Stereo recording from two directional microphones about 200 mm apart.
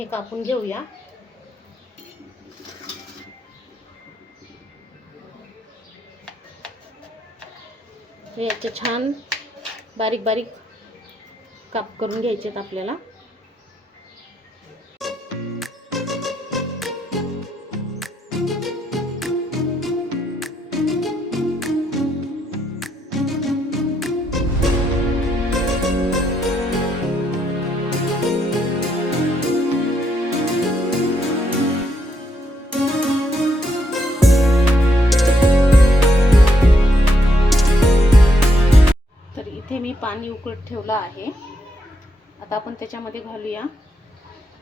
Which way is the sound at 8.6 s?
30° right (ahead or behind).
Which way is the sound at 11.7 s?
30° right (ahead or behind).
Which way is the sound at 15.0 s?
Centre (ahead or behind).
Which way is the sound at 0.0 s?
10° left (ahead or behind).